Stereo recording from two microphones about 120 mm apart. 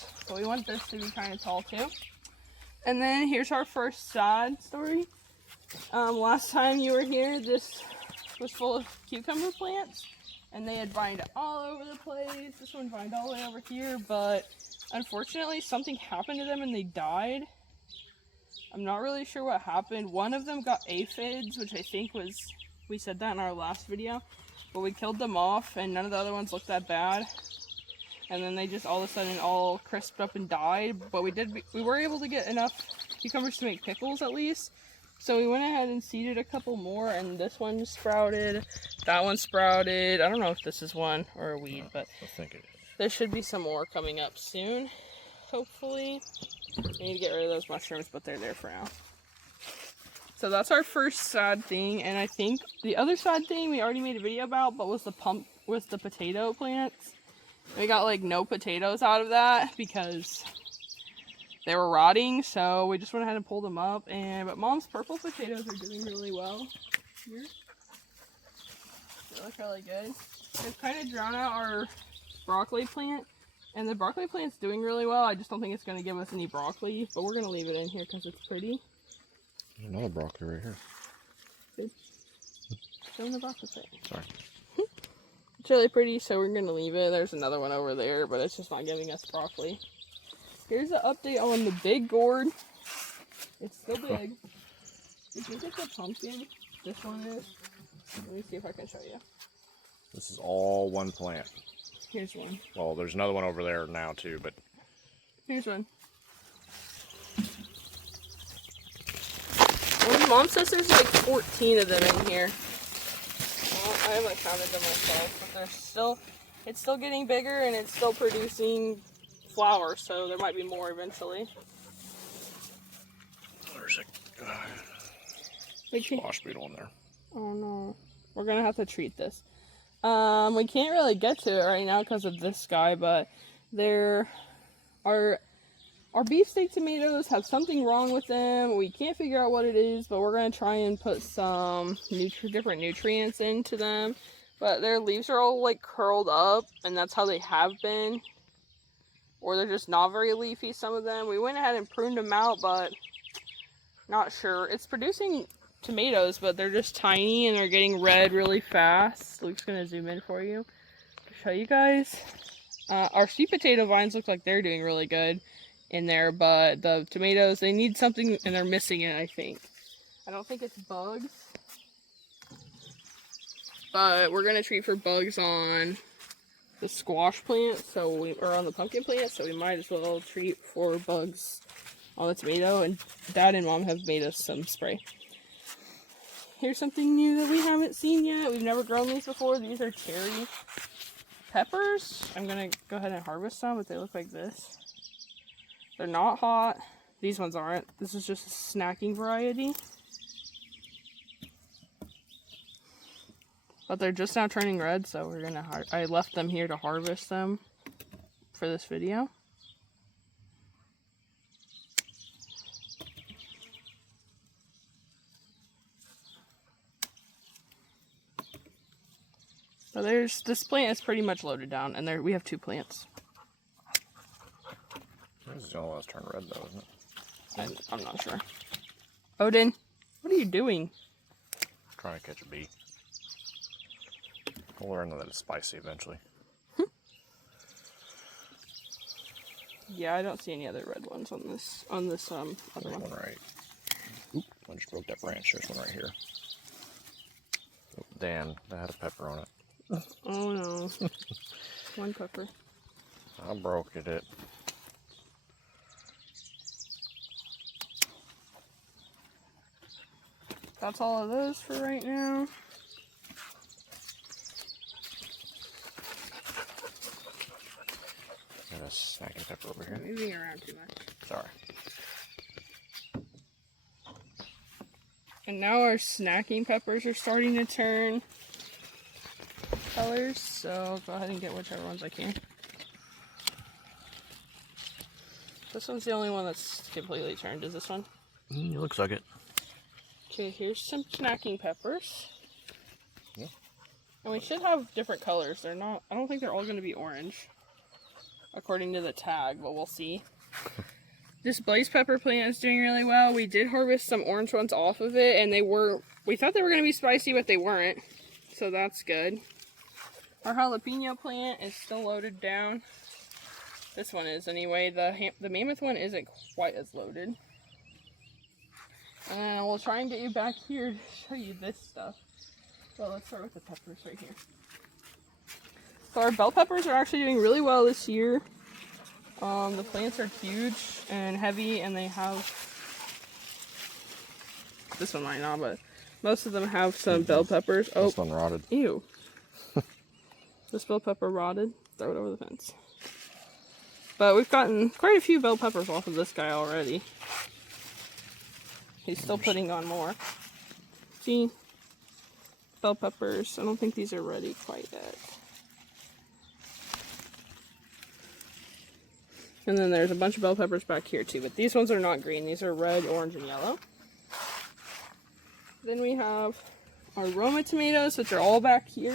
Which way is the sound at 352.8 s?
35° left (ahead or behind).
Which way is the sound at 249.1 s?
15° right (ahead or behind).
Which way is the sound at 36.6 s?
45° right (ahead or behind).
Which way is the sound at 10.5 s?
25° left (ahead or behind).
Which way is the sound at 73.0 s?
30° left (ahead or behind).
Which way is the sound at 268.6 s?
35° right (ahead or behind).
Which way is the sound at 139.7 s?
90° left.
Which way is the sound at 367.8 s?
45° left (ahead or behind).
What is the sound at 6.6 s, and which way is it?
Speech, 25° left (ahead or behind).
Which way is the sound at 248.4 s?
20° right (ahead or behind).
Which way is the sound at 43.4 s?
30° left (ahead or behind).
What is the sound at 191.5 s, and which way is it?
Speech, 5° left (ahead or behind).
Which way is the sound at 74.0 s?
40° left (ahead or behind).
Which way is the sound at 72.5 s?
45° left (ahead or behind).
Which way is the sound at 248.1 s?
40° right (ahead or behind).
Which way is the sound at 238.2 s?
20° right (ahead or behind).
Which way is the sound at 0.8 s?
20° right (ahead or behind).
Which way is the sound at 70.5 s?
5° left (ahead or behind).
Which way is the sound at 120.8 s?
20° left (ahead or behind).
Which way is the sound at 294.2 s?
70° right (ahead or behind).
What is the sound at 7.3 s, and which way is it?
Speech, 35° left (ahead or behind).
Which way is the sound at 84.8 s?
55° left (ahead or behind).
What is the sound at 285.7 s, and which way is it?
Speech, 35° right (ahead or behind).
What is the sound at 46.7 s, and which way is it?
Speech, 50° left (ahead or behind).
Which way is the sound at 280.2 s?
25° right (ahead or behind).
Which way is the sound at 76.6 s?
65° left (ahead or behind).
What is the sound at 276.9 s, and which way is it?
Speech, 85° right.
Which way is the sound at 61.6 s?
5° right (ahead or behind).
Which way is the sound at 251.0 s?
10° right (ahead or behind).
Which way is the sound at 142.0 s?
90° right.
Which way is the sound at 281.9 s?
45° right (ahead or behind).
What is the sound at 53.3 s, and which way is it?
Speech, 15° left (ahead or behind).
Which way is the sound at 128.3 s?
90° left.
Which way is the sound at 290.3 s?
50° right (ahead or behind).